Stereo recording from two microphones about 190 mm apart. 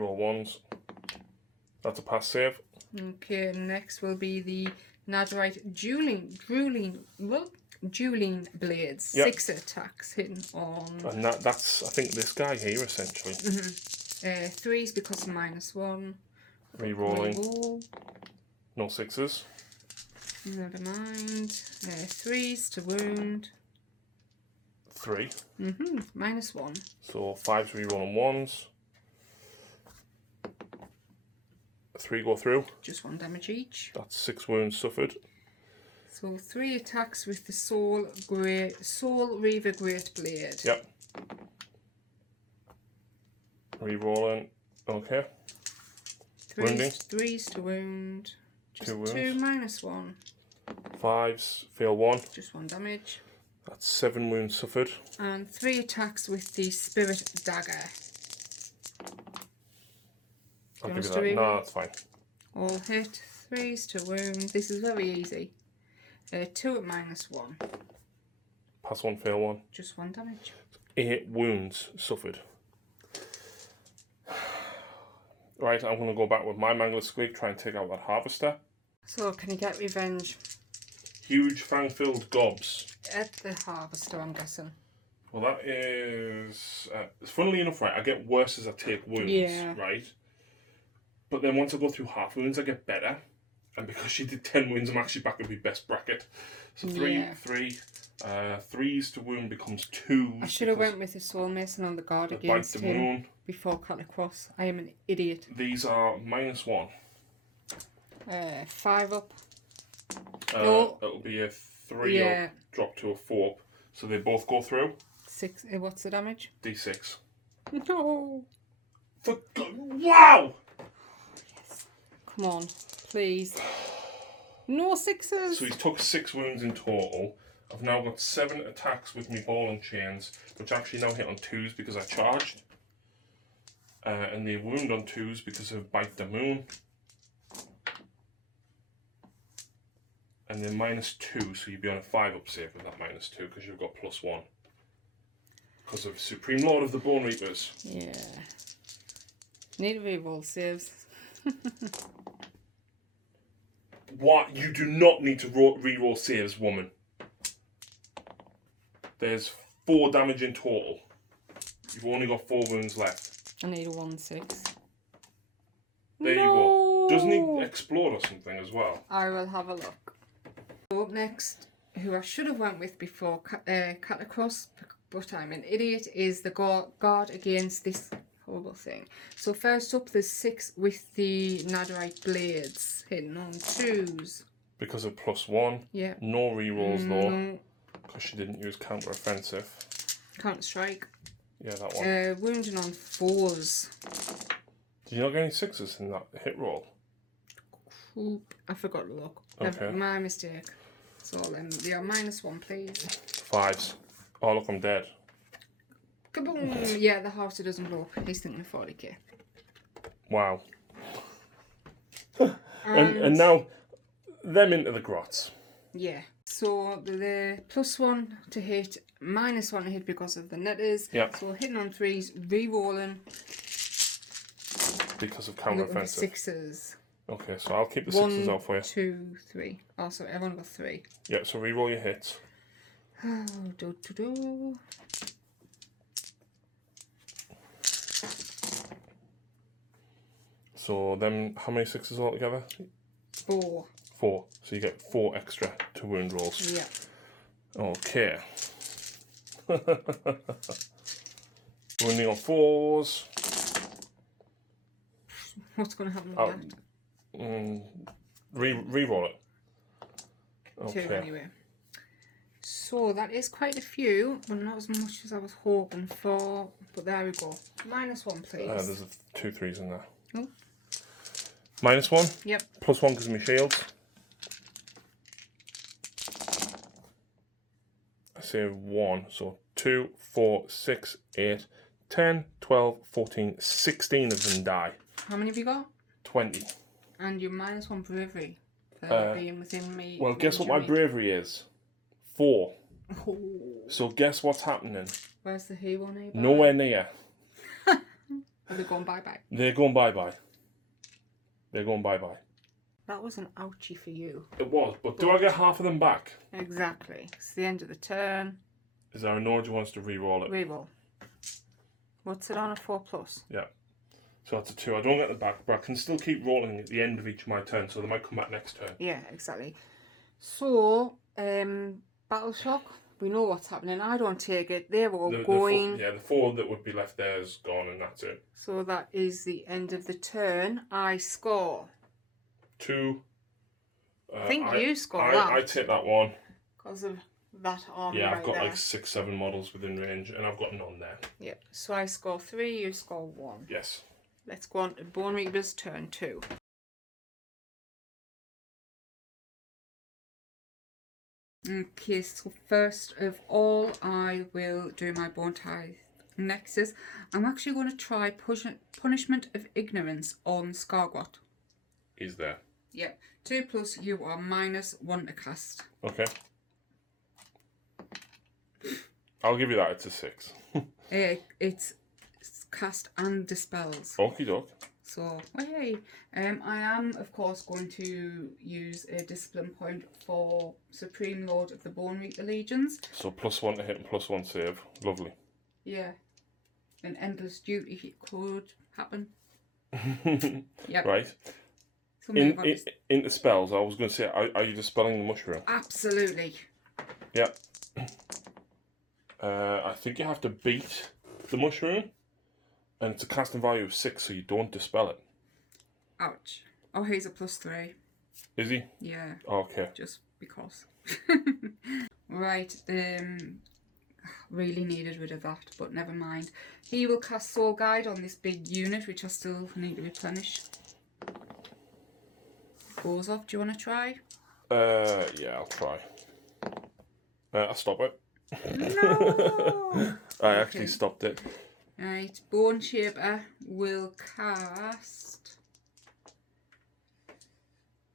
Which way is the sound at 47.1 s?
55° left (ahead or behind).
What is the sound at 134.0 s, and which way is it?
Speech, 50° right (ahead or behind).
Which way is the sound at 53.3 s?
15° right (ahead or behind).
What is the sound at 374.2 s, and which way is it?
Speech, 15° right (ahead or behind).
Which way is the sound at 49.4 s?
55° left (ahead or behind).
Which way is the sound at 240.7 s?
20° right (ahead or behind).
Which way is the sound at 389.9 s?
10° right (ahead or behind).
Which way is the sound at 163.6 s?
35° right (ahead or behind).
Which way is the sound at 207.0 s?
55° left (ahead or behind).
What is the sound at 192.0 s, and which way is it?
Speech, 65° left (ahead or behind).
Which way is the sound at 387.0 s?
65° left (ahead or behind).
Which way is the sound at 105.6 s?
55° right (ahead or behind).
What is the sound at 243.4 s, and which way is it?
Speech, 60° left (ahead or behind).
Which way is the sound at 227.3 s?
20° right (ahead or behind).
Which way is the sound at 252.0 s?
15° right (ahead or behind).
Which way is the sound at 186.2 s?
15° right (ahead or behind).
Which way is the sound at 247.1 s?
15° right (ahead or behind).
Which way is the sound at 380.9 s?
65° left (ahead or behind).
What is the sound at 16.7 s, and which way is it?
Speech, 15° right (ahead or behind).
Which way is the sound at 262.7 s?
55° left (ahead or behind).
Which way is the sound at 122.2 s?
35° right (ahead or behind).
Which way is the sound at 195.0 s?
20° right (ahead or behind).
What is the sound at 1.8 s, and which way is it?
Speech, 15° right (ahead or behind).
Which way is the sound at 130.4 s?
55° right (ahead or behind).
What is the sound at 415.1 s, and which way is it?
Speech, 60° left (ahead or behind).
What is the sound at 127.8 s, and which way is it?
Speech, 60° right (ahead or behind).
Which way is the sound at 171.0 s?
55° left (ahead or behind).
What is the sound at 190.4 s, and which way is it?
Speech, 60° left (ahead or behind).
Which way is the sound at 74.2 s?
20° right (ahead or behind).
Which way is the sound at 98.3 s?
50° right (ahead or behind).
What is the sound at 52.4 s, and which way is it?
Speech, 60° left (ahead or behind).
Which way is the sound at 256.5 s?
60° left (ahead or behind).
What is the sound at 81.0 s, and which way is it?
Speech, 50° right (ahead or behind).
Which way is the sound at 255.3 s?
60° left (ahead or behind).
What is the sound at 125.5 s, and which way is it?
Speech, 45° right (ahead or behind).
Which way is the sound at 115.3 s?
35° right (ahead or behind).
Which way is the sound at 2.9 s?
60° left (ahead or behind).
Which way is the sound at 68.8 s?
15° right (ahead or behind).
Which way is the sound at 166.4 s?
40° right (ahead or behind).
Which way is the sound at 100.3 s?
40° right (ahead or behind).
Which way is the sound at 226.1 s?
60° left (ahead or behind).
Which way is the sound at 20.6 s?
60° left (ahead or behind).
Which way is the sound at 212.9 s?
25° right (ahead or behind).